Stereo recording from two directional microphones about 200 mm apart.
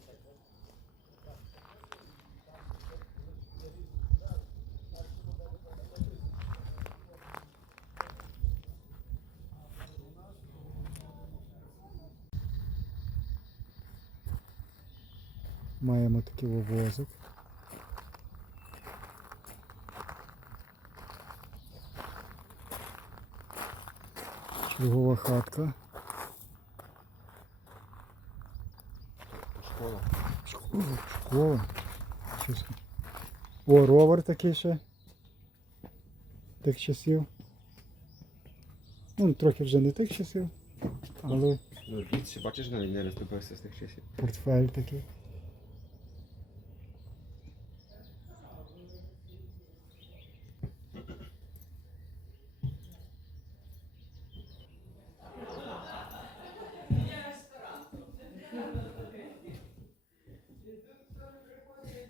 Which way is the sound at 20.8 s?
15° right (ahead or behind).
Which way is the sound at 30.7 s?
10° right (ahead or behind).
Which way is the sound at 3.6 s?
40° left (ahead or behind).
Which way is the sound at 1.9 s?
5° right (ahead or behind).